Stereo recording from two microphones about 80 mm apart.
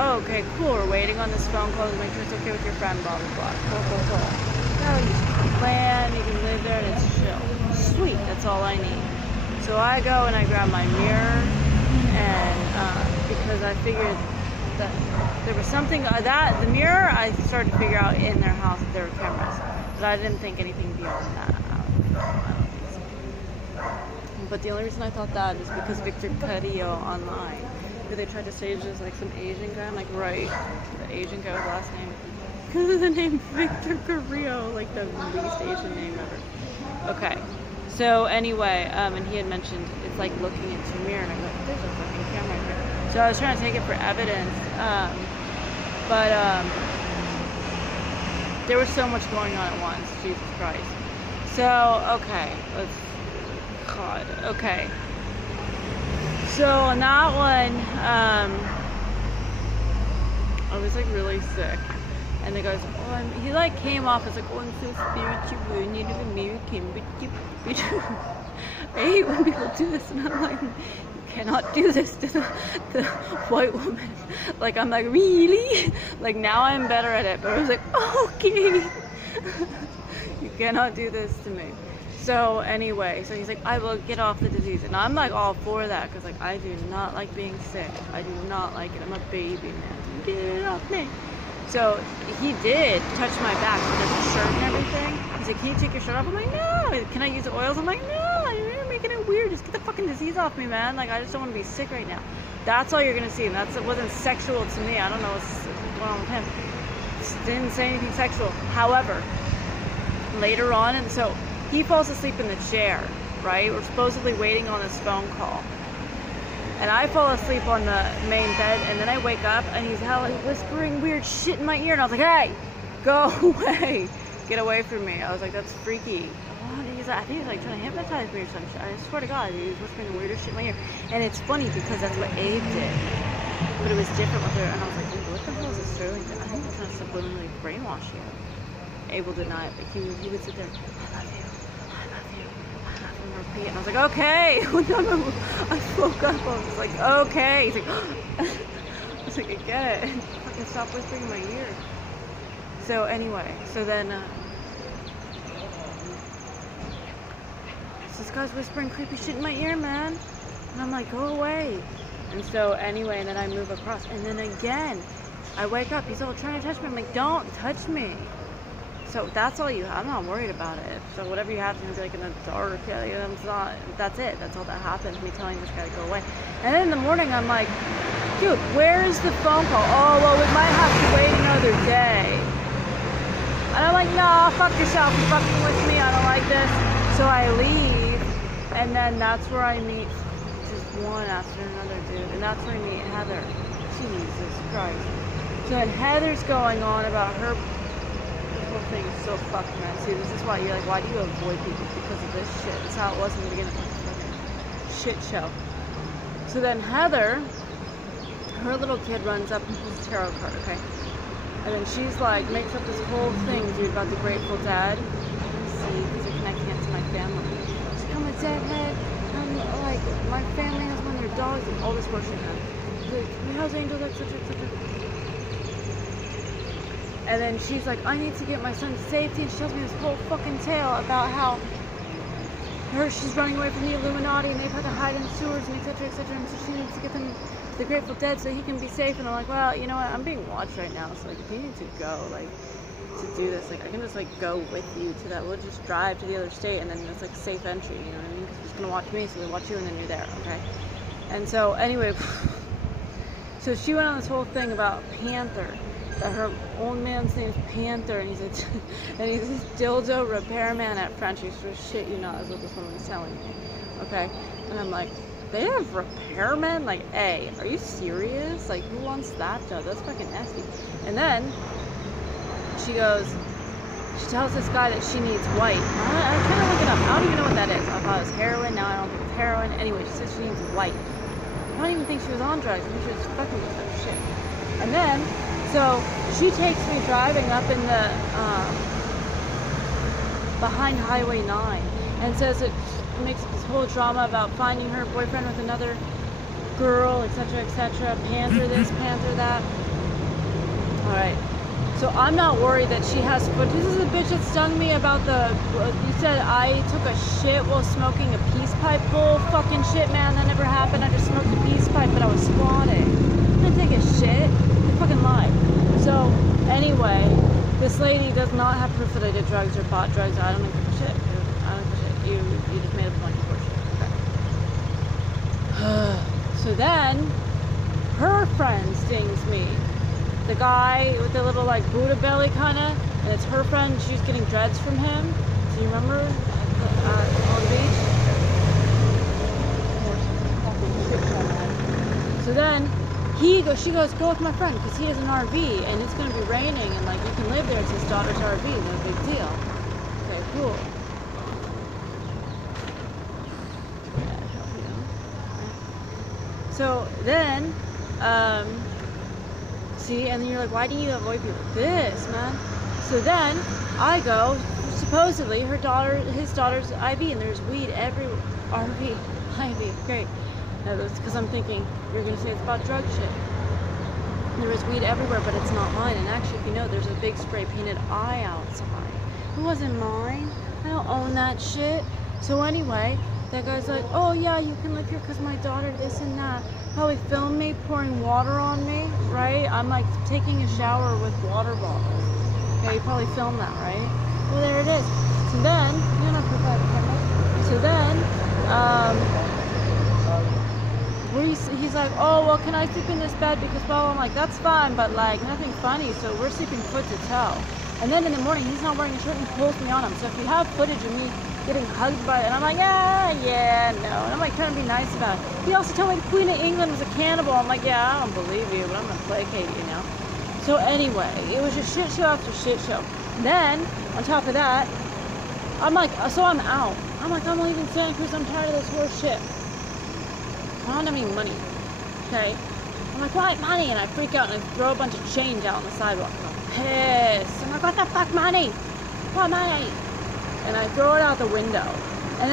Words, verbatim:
Oh, okay, cool. We're waiting on this phone call to make sure it's okay with your friend, blah, blah, blah. Cool, cool, cool. Now you can land, you can live there, and it's chill. Sweet, that's all I need. So I go and I grab my mirror, and uh, because I figured that there was something, uh, that, the mirror, I started to figure out in their house that there were cameras. But I didn't think anything beyond that. I don't, I don't think so. But the only reason I thought that is because Victor Carrillo online, who they tried to stage as like some Asian guy. I'm like, right, the Asian guy with last name. Because of the name Victor Carrillo, like the least Asian name ever. Okay, so anyway, um, and he had mentioned it's like looking into a mirror, and I'm like, there's a fucking camera here. So I was trying to take it for evidence, um, but um, there was so much going on at once, Jesus Christ. So, okay, let's, God, okay. So on that one, um, I was like really sick. And the guy's, oh, I'm, he like came off as like, oh, I'm so spiritual, and Native American, but you, but you. I hate when people do this, and I'm like, you cannot do this to the, the white woman. Like, I'm like, really? Like, now I'm better at it, but I was like, oh, okay. You cannot do this to me. So anyway, so he's like, I will get off the disease. And I'm like all for that, because like, I do not like being sick. I do not like it. I'm a baby man. Get it off me. So he did touch my back with his shirt and everything. He's like, can you take your shirt off? I'm like, no. Can I use the oils? I'm like, no, you're making it weird. Just get the fucking disease off me, man. Like, I just don't want to be sick right now. That's all you're going to see. And that's, it wasn't sexual to me. I don't know what's going on with him. Just didn't say anything sexual. However, later on, and so he falls asleep in the chair, right? We're supposedly waiting on this phone call. And I fall asleep on the main bed, and then I wake up, and he's howling, whispering weird shit in my ear, and I was like, hey, go away. Get away from me. I was like, that's freaky. What? He's like, I think he's like trying to hypnotize me or some shit. I swear to God, he was whispering weirder shit in my ear. And it's funny, because that's what Abe did. But it was different with her, and I was like, dude, what the hell is this Sterling doing? I think he's trying to subliminally brainwash you. Abe will deny it, but he, he would sit there, I love you. Repeat. And I was like, okay. no, no. I woke up. I was like, okay. He's like, I was like, I get it. Fucking stop whispering in my ear. So anyway, so then uh, so this guy's whispering creepy shit in my ear, man. And I'm like, go away. And so anyway, and then I move across, and then again, I wake up. He's all trying to touch me. I'm like, don't touch me. So that's all you have. I'm not worried about it. So whatever you have to do, like in the dark, yeah, you know, it's not, that's it. That's all that happens, me telling this guy to go away. And then in the morning, I'm like, dude, where is the phone call? Oh, well, we might have to wait another day. And I'm like, no, fuck yourself. You're fucking with me. I don't like this. So I leave. And then that's where I meet just one after another dude. And that's where I meet Heather. Jesus Christ. So then Heather's going on about her whole thing is so fucked, man. See, this is why you're like, why do you avoid people? Because of this shit. That's how it was in the beginning. Shit show. So then Heather, her little kid runs up and pulls a tarot card, okay? And then she's like, makes up this whole thing, dude, about the Grateful Dead. See, because they're connecting it to my family. She's come a deadhead. I'm like, my family has one of their dogs and all this bullshit, man. She's like, my house angel, et cetera, et cetera. And then she's like, I need to get my son to safety. And she tells me this whole fucking tale about how her she's running away from the Illuminati and they've had to hide in sewers and et cetera, et cetera. And so she needs to get them the Grateful Dead so he can be safe. And I'm like, well, you know what, I'm being watched right now, so like if you need to go, like, to do this, like I can just like go with you to that. We'll just drive to the other state, and then it's like safe entry, you know what I mean? Because he's gonna watch me, so we watch you, and then you're there, okay? And so anyway, so she went on this whole thing about Panther, that her old man's name's Panther, and he's a and he's this dildo repairman at Frenchie's. So shit, you know, that's what this woman is telling me, okay? And I'm like, they have repairmen? Like, A, are you serious? Like, who wants that job? That's fucking nasty. And then she goes, she tells this guy that she needs white. I, I'm trying to look it up. I don't even know what that is. I thought it was heroin. Now I don't think it's heroin. Anyway, she says she needs white. I don't even think she was on drugs. I think she was fucking with that shit. And then, so she takes me driving up in the, um, behind Highway nine, and says that it makes this whole drama about finding her boyfriend with another girl, et cetera, et cetera. Panther this, Panther that. All right. So I'm not worried that she has foot. This is a bitch that stung me about the, you said I took a shit while smoking a peace pipe. Bull fucking shit, man. That never happened. I just smoked a peace pipe, but I was squatting. I didn't take a shit. I fucking lied. So anyway, this lady does not have proof that I did drugs or bought drugs. I don't give a shit. I don't give a shit. You, you just made a point of bullshit. Okay. So then, her friend stings me. The guy with the little like Buddha belly kind of, and it's her friend. She's getting dreads from him. Do you remember uh, on the beach? So then he goes, she goes, go with my friend because he has an R V and it's gonna be raining and like you can live there. It's his daughter's R V. No big deal. Okay, cool. So then, um. see, and then you're like, why do you avoid people? This, man. So then I go, supposedly her daughter, his daughter's I V, and there's weed everywhere. R V, I V, great. That's because I'm thinking you're gonna say it's about drug shit. And there is weed everywhere, but it's not mine. And actually, if you know, there's a big spray painted eye outside. It wasn't mine. I don't own that shit. So anyway, that guy's like, oh yeah, you can live here because my daughter this and that. Probably filmed me pouring water on me, right? I'm like taking a shower with water bottles. Okay, you probably filmed that, right? Well, there it is. So then, you're not prepared. So then, um, he's, he's like, oh, well, can I sleep in this bed? Because, well, I'm like, that's fine, but like nothing funny. So we're sleeping foot to toe. And then in the morning, he's not wearing a shirt and pulls me on him. So if you have footage of me getting hugged by it, and I'm like, ah, yeah, no. And I'm like trying to be nice about it. He also told me the Queen of England was a cannibal. I'm like, yeah, I don't believe you, but I'm gonna placate you now. So anyway, it was just shit show after shit show. Then, on top of that, I'm like, so I'm out. I'm like, I'm leaving Santa Cruz. I'm tired of this horse shit. I don't have any money. Okay? I'm like, why money? And I freak out and I throw a bunch of change out on the sidewalk. And I'm pissed. I'm like, what the fuck, money? What money? And I throw it out the window.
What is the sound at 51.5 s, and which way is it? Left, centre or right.
Speech, right.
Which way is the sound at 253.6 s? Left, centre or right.
Right.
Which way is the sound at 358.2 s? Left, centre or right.
Right.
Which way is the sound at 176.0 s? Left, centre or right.
Right.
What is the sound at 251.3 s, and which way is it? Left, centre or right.
Speech, right.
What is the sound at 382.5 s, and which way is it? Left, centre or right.
Speech, right.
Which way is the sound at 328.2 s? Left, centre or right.
Right.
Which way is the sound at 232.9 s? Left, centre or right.
Right.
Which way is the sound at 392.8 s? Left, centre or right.
Right.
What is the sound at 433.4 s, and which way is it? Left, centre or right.
Speech, right.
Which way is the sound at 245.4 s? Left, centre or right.
Right.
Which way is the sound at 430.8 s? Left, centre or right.
Right.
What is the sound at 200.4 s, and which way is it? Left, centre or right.
Speech, right.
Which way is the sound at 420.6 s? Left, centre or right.
Right.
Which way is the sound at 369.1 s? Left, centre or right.
Right.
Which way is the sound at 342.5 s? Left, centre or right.
Right.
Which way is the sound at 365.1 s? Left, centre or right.
Right.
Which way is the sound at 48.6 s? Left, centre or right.
Right.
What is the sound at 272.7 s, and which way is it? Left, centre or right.
Speech, right.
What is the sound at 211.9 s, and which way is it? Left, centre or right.
A woman's voice, right.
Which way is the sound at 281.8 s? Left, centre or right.
Right.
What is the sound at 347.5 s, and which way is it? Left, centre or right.
Speech, right.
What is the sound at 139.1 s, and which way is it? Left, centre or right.
Speech, right.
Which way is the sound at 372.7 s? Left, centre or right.
Right.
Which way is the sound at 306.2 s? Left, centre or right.
Right.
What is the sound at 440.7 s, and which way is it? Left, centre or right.
Speech, right.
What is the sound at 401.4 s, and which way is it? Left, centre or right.
Speech, right.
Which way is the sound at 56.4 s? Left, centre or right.
Right.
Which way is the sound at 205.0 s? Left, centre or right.
Right.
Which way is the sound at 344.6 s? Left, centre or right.
Right.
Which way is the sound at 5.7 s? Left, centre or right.
Right.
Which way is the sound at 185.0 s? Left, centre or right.
Centre.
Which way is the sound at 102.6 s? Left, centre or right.
Right.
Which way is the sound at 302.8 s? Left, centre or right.
Right.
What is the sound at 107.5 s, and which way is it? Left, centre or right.
Speech, right.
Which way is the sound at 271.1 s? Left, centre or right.
Right.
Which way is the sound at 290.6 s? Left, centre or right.
Right.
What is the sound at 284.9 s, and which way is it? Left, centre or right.
Speech, right.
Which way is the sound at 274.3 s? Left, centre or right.
Right.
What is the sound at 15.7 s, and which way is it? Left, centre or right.
Speech, right.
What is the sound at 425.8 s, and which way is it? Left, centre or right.
Speech, right.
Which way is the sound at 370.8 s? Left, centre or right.
Right.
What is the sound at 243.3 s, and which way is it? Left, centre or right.
Speech, right.